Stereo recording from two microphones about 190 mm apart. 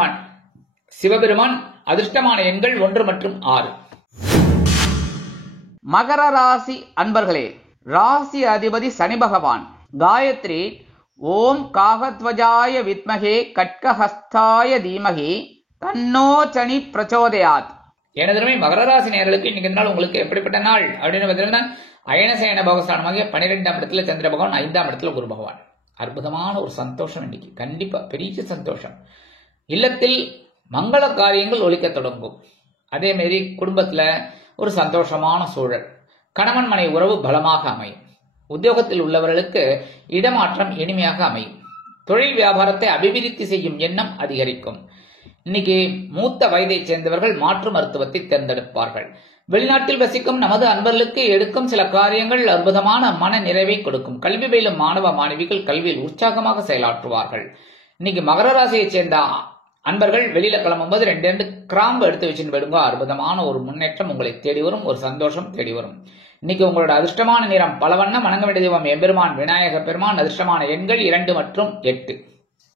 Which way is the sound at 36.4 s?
30° right (ahead or behind).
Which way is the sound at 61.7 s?
30° right (ahead or behind).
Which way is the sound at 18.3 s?
30° right (ahead or behind).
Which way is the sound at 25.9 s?
30° right (ahead or behind).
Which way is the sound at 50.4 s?
35° right (ahead or behind).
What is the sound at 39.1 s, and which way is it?
Speech, 30° right (ahead or behind).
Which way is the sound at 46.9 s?
35° right (ahead or behind).